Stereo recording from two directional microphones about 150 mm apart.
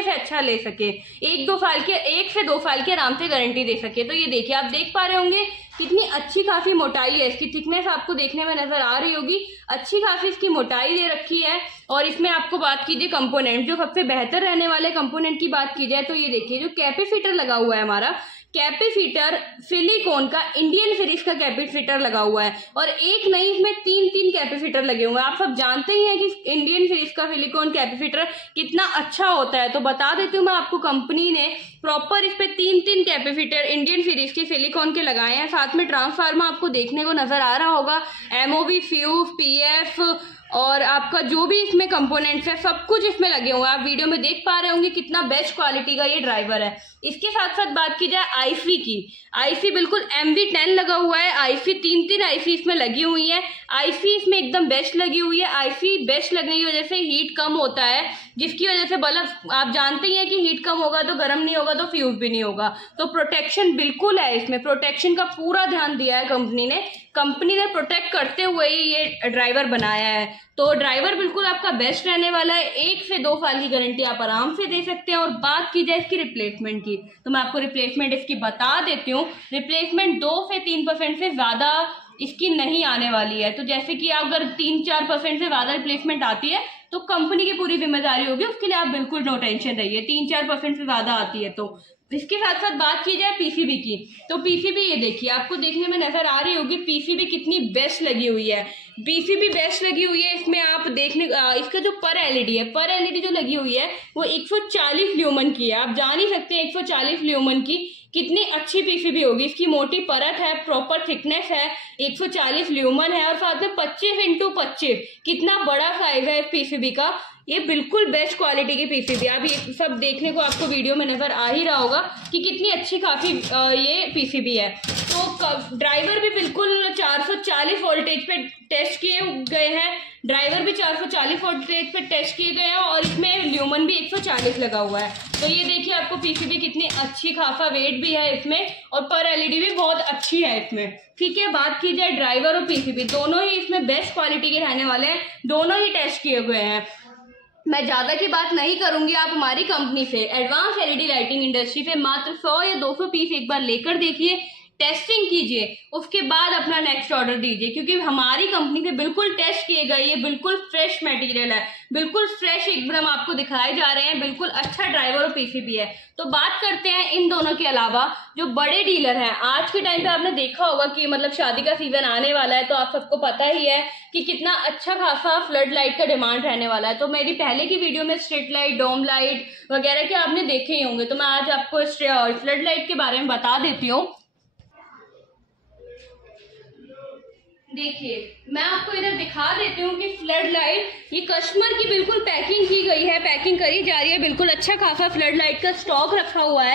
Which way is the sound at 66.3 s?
20° left (ahead or behind).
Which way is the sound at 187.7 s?
Centre (ahead or behind).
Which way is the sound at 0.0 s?
10° right (ahead or behind).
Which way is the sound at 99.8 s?
70° left (ahead or behind).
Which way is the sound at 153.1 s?
5° left (ahead or behind).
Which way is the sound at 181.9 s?
10° left (ahead or behind).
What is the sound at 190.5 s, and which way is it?
A woman's voice, 85° left.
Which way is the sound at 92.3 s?
15° left (ahead or behind).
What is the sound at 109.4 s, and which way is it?
A woman's voice, 45° left (ahead or behind).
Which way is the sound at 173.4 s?
35° left (ahead or behind).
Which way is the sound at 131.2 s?
45° left (ahead or behind).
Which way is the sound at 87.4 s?
10° left (ahead or behind).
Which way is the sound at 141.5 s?
35° left (ahead or behind).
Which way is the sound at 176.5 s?
30° left (ahead or behind).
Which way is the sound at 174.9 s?
30° left (ahead or behind).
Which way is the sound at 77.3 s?
10° left (ahead or behind).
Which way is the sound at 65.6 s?
20° left (ahead or behind).